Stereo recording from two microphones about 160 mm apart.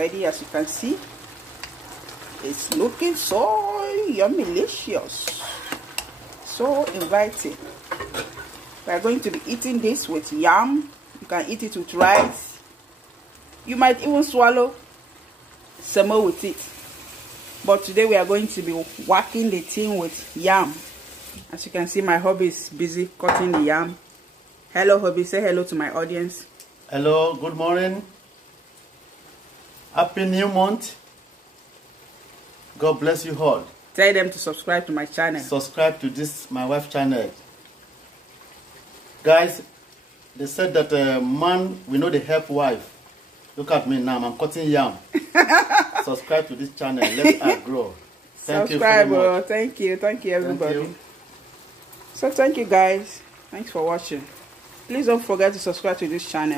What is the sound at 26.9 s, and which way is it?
Speech, 5° left (ahead or behind).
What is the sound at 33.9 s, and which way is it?
Speech, 10° right (ahead or behind).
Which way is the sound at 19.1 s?
15° right (ahead or behind).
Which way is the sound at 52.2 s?
10° right (ahead or behind).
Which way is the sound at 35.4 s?
Centre (ahead or behind).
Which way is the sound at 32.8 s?
Centre (ahead or behind).